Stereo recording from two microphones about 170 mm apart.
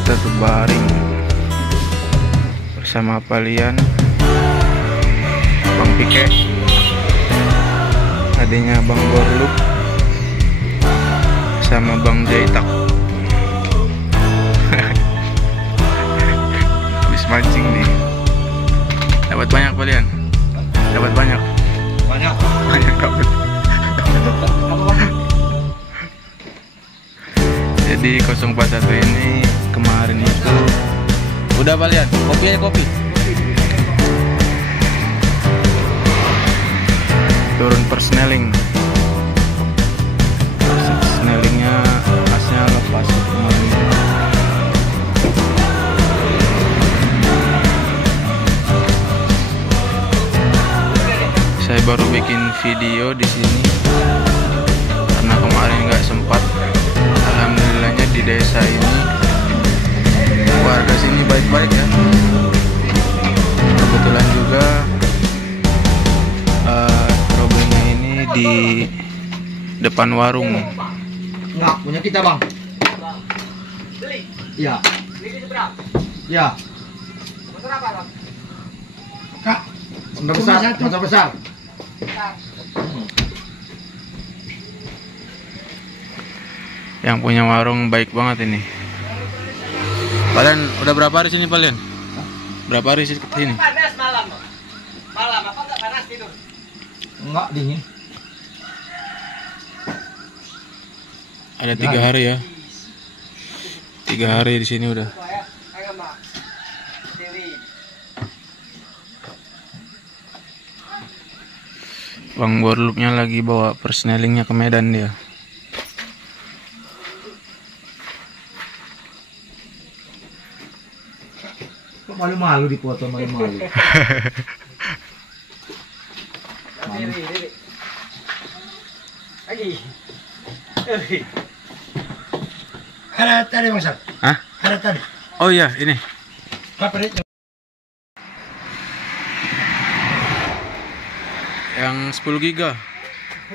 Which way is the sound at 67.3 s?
Centre (ahead or behind).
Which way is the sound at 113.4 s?
25° right (ahead or behind).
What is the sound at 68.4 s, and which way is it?
Speech, 20° right (ahead or behind).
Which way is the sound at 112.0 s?
Centre (ahead or behind).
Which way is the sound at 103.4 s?
40° left (ahead or behind).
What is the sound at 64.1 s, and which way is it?
Music, 20° left (ahead or behind).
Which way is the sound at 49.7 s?
Centre (ahead or behind).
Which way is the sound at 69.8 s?
5° right (ahead or behind).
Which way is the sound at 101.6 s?
50° left (ahead or behind).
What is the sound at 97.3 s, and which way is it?
Speech, 25° left (ahead or behind).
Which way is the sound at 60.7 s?
20° left (ahead or behind).